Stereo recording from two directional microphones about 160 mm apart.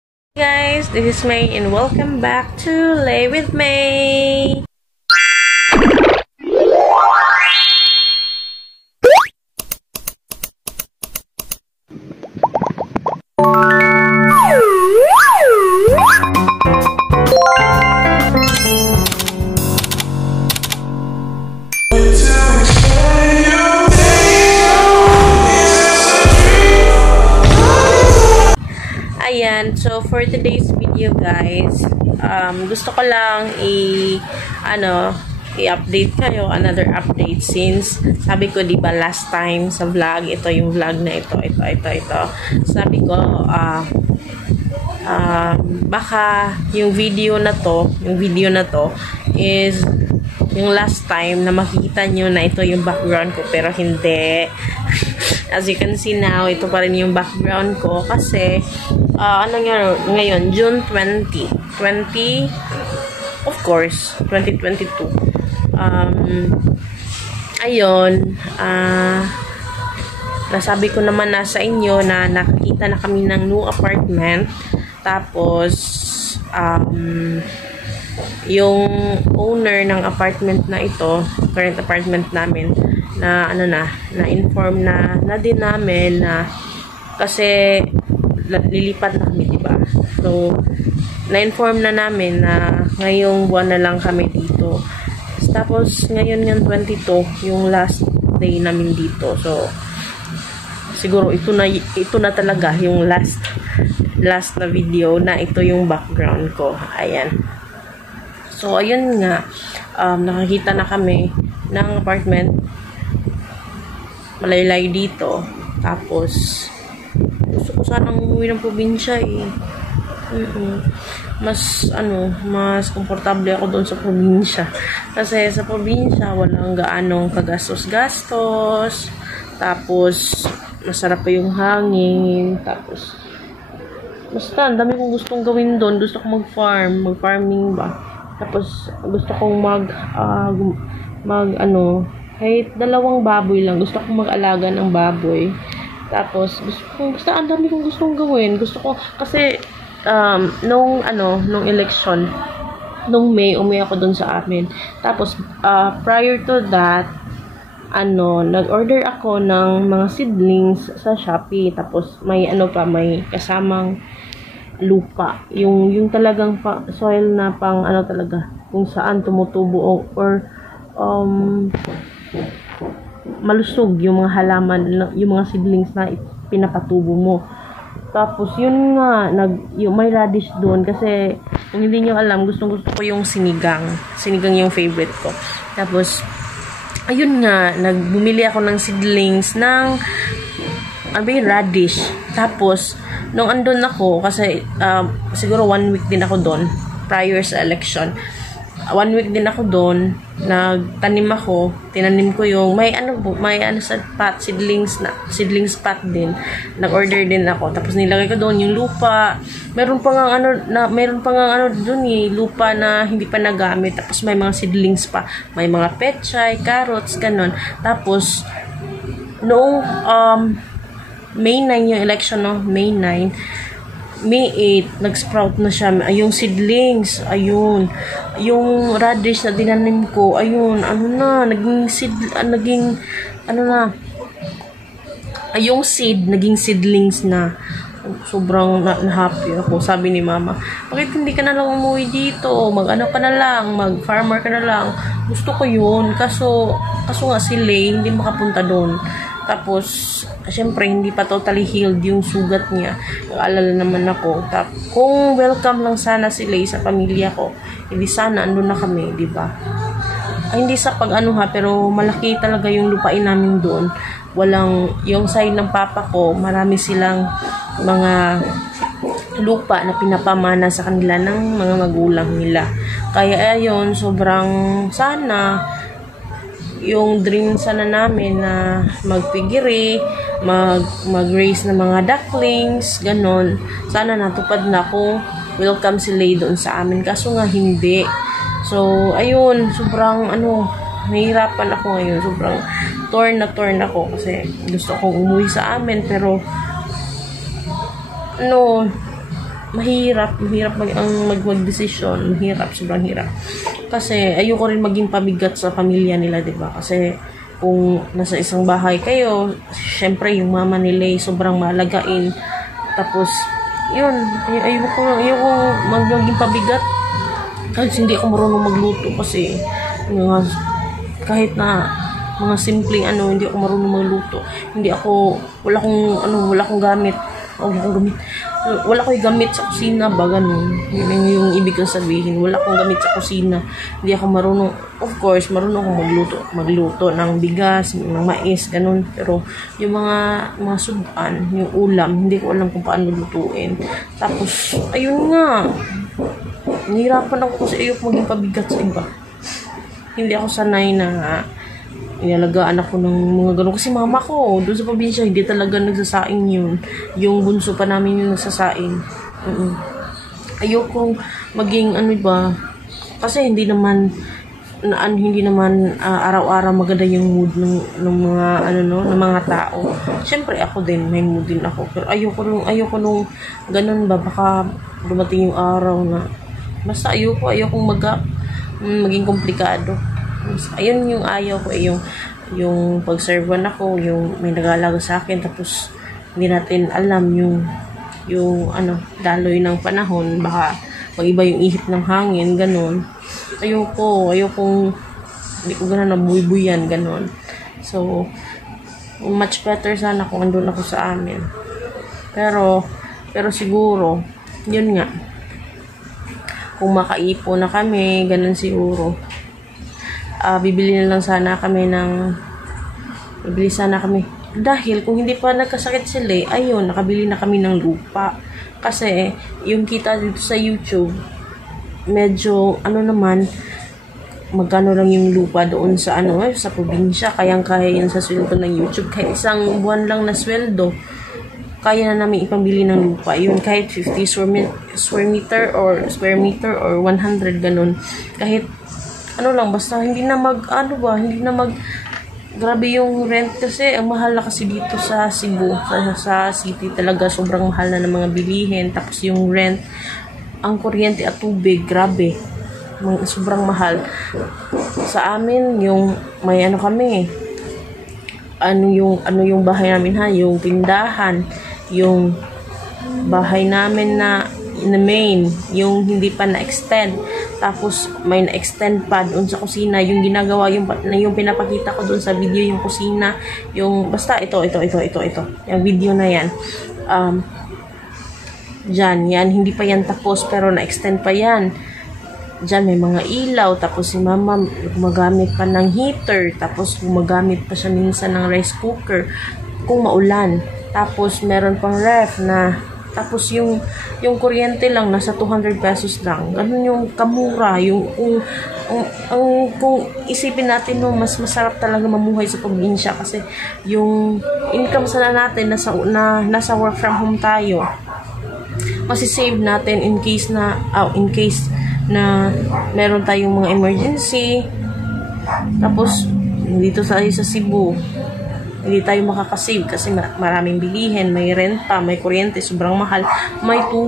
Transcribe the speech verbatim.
Hey guys, this is May and welcome back to Lay with May. Ayan, so for today's video guys, um, gusto ko lang i ano i-update kayo, another update since sabi ko diba last time sa vlog, ito yung vlog na ito, ito, ito, ito. Sabi ko, uh, uh, baka yung video na to, yung video na to is yung last time na makikita nyo na ito yung background ko, pero hindi. As you can see now, ito pa rin yung background ko kasi uh, ano nga ngayon, June twentieth, twenty, of course, twenty twenty-two. Um, ayun, uh, nasabi ko naman na sa inyo na nakakita na kami ng new apartment. Tapos, um, yung owner ng apartment na ito, current apartment namin, na ano na, na-inform na na din namin na kasi lilipat na kami, diba? So, na-inform na namin na ngayong buwan na lang kami dito. Tapos, ngayon ng twenty-two, yung last day namin dito. So, siguro ito na, ito na talaga yung last last na video na ito yung background ko. Ayan. So, ayun nga, um, nakakita na kami ng apartment malaylay dito. Tapos, gusto ko sanang umuwi ng probinsya eh. Mm-mm. Mas, ano, mas komportable ako doon sa probinsya. Kasi sa probinsya, walang gaanong kagastos-gastos. Tapos, masarap pa yung hangin. Tapos, basta, dami kong gustong gawin doon. Gusto kong mag-farm, mag-farming ba. Tapos, gusto kong mag, uh, mag, ano, kahit dalawang baboy lang. Gusto kong mag-alaga ng baboy. Tapos, gusto kong, basta, ang dami kong gustong gawin. Gusto ko, kasi, um, nung, ano, nung election, nung May, umuwi ako dun sa amin. Tapos, uh, prior to that, ano, nag-order ako ng mga seedlings sa Shopee. Tapos, may, ano pa, may kasamang lupa. Yung, yung talagang pa, soil na pang, ano talaga, kung saan tumutubo or, um, malusog yung mga halaman, yung mga seedlings na pinapatubo mo. Tapos, yun nga, nag, yung, may radish doon kasi, kung hindi nyo alam, gustong gusto ko yung sinigang. Sinigang yung favorite ko. Tapos, ayun nga, nagbumili ako ng seedlings ng, ano ba yung radish. Tapos, nung andun ako, kasi, uh, siguro one week din ako doon, prior sa election. One week din ako doon, nagtanim ako, tinanim ko yung, may ano po, may ano sa pot, seedlings na, seedlings pot din. Nag-order din ako. Tapos nilagay ko doon yung lupa. Meron pa nga ano, na, meron pa nga ano doon eh, lupa na hindi pa nagamit. Tapos may mga seedlings pa. May mga pechay, carrots, ganon. Tapos, noong, um, May ninth yung election, no? May ninth. May eighth, nag-sprout na siya. Yung seedlings, ayun. Yung radish na dinanim ko, ayun, ano na, naging seed, uh, naging, ano na, ay, yung seed, naging seedlings na. Sobrang na, na-happy ako. Sabi ni mama, bakit hindi ka na lang umuwi dito? Mag-ano ka na lang, mag-farmer ka na lang. Gusto ko yun, kaso, kaso nga si Lay, hindi makapunta doon. Tapos, syempre, hindi pa totally healed yung sugat niya. Nag-aalala naman ako. Tapos, kung welcome lang sana si Lay sa pamilya ko, hindi sana, andun na kami, di ba? Ay, hindi sa pag-ano ha, pero malaki talaga yung lupain namin doon. Walang, yung side ng papa ko, marami silang mga lupa na pinapamana sa kanila ng mga magulang nila. Kaya, ayun, sobrang sana, yung dream sana namin na magpigiri, mag, mag-raise ng mga ducklings, ganon. Sana natupad na kung welcome si Lay doon sa amin. Kaso nga hindi. So, ayun, sobrang ano, nahihirapan ako ngayon. Sobrang torn na torn ako kasi gusto kong umuwi sa amin pero ano, mahirap, mahirap mag, ang mag, mag-decision. Mahirap, sobrang hirap. Kasi ayoko rin maging pabigat sa pamilya nila, diba? Kasi kung nasa isang bahay kayo, syempre yung mama nila sobrang malagain. Tapos, yun, ay ayoko, ayoko mag, maging pabigat. Kasi hindi ako marunong magluto kasi mga, kahit na mga simpleng ano, hindi ako marunong magluto. Hindi ako, wala akong, ano, wala akong gamit. Wala akong gamit. Wala akong gamit sa kusina ba, ganun. Yun yung ibig kong sabihin. Wala akong gamit sa kusina. Hindi ako marunong, of course, marunong akong magluto. Magluto ng bigas, ng mais, ganun. Pero yung mga, mga sudan, yung ulam, hindi ko alam kung paano lutuin. Tapos, ayun nga. Nahirapan ako kasi ayok maging pabigat sa iba. Hindi ako sanay na inalagaan ako ng mga gano'n. Kasi mama ko, doon sa probinsya, hindi talaga nagsasaing yun. Yung bunso pa namin yung nagsasaing. Uh -uh. Ayokong maging, ano ba, kasi hindi naman, na, hindi naman uh, araw-araw maganda yung mood ng, ng mga, ano no, ng mga tao. Siyempre, ako din, may mood din ako. Pero ayoko nung, ayoko nung gano'n ba, baka dumating yung araw na, basta ayoko, ayokong mag, maging komplikado. Ayun yung ayaw ko, yung yung pag-servan ako, yung may nag-aalaga sa akin, tapos hindi natin alam yung yung ano, daloy ng panahon, baka mag-iba yung ihip ng hangin, ganun. Ayoko, ayokong hindi ko gana nabuy-buyan, ganun. So, much better sana kung andun ako sa amin. Pero, pero siguro, yun nga, kung makaipo na kami, ganun siguro. Uh, bibili na lang sana kami ng bibili sana kami dahil kung hindi pa nagkasakit sila, ayun, nakabili na kami ng lupa kasi yung kita dito sa YouTube medyo ano naman, magkano lang yung lupa doon sa ano eh, sa probinsya, kayang kaya yan sa sweldo ng YouTube, kaya isang buwan lang na sweldo kaya na namin ipambili ng lupa yun, kahit fifty square meter or square meter or one hundred, ganun, kahit ano lang, basta hindi na mag, ano ba, hindi na mag, grabe yung rent kasi, ang mahal na kasi dito sa Cebu, sa, sa city talaga, sobrang mahal na ng mga bilihin, tapos yung rent, ang kuryente at tubig, grabe, sobrang mahal. Sa amin, yung, may ano kami, ano yung, ano yung bahay namin ha, yung tindahan, yung bahay namin na, in the main, yung hindi pa na-extend, tapos may na-extend pa doon sa kusina, yung ginagawa, yung, yung pinapakita ko doon sa video, yung kusina, yung, basta ito, ito, ito, ito, ito, yung video na yan, um, dyan, yan, hindi pa yan tapos, pero na-extend pa yan, dyan may mga ilaw, tapos si mama gumagamit pa ng heater, tapos gumagamit pa siya minsan ng rice cooker, kung maulan, tapos meron pang ref na, tapos yung yung kuryente lang nasa two hundred pesos lang. Ganun yung kamura, yung kung ang, ang kung isipin natin no, mas masarap talaga mamuhay sa probinsya kasi yung income sana natin nasa na nasa work from home tayo. Masi-save natin in case na oh, in case na meron tayong mga emergency. Tapos dito sa sa Cebu, hindi tayo makakasave kasi maraming bilihin, may renta, may kuryente, sobrang mahal, may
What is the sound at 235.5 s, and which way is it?
A woman's voice, 10° right (ahead or behind).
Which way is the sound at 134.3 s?
15° right (ahead or behind).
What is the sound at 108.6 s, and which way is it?
A woman's voice, 10° right (ahead or behind).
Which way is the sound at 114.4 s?
5° right (ahead or behind).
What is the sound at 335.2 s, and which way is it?
A woman's voice, 5° right (ahead or behind).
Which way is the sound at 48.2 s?
5° right (ahead or behind).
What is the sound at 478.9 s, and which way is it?
Speech, 5° right (ahead or behind).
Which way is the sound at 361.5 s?
10° right (ahead or behind).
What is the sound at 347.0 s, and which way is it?
A woman's voice, centre (ahead or behind).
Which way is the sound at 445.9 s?
5° right (ahead or behind).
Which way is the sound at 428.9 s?
10° right (ahead or behind).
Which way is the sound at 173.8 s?
20° left (ahead or behind).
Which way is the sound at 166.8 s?
10° right (ahead or behind).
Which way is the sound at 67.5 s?
5° right (ahead or behind).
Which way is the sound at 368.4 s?
5° right (ahead or behind).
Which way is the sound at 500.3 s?
5° right (ahead or behind).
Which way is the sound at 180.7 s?
5° right (ahead or behind).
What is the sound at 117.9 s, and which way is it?
A woman's voice, 5° right (ahead or behind).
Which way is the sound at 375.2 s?
5° right (ahead or behind).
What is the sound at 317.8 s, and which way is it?
Speech, 10° right (ahead or behind).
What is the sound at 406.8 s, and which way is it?
Speech, 5° right (ahead or behind).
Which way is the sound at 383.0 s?
5° right (ahead or behind).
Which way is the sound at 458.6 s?
5° right (ahead or behind).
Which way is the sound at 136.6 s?
30° left (ahead or behind).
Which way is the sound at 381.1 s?
5° right (ahead or behind).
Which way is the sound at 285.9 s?
5° right (ahead or behind).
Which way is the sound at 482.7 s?
5° right (ahead or behind).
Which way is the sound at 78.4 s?
5° right (ahead or behind).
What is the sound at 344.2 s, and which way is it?
A woman's voice, 10° right (ahead or behind).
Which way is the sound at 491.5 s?
5° right (ahead or behind).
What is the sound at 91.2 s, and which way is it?
Speech, 10° right (ahead or behind).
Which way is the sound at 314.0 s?
15° right (ahead or behind).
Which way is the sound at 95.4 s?
10° right (ahead or behind).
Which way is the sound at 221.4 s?
5° right (ahead or behind).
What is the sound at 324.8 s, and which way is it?
Speech, 5° right (ahead or behind).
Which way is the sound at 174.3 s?
5° right (ahead or behind).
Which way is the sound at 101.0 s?
10° right (ahead or behind).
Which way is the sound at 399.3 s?
5° right (ahead or behind).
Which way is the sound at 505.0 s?
5° right (ahead or behind).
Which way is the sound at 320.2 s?
10° right (ahead or behind).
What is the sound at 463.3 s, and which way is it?
A woman's voice, 10° right (ahead or behind).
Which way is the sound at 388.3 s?
5° right (ahead or behind).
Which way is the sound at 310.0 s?
5° right (ahead or behind).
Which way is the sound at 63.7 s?
5° right (ahead or behind).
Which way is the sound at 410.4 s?
5° right (ahead or behind).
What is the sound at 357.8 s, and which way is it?
Speech, 10° right (ahead or behind).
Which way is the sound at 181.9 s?
25° left (ahead or behind).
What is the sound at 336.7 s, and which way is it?
Speech, 10° right (ahead or behind).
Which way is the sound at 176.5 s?
5° right (ahead or behind).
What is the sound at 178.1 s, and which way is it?
A woman's voice, 10° right (ahead or behind).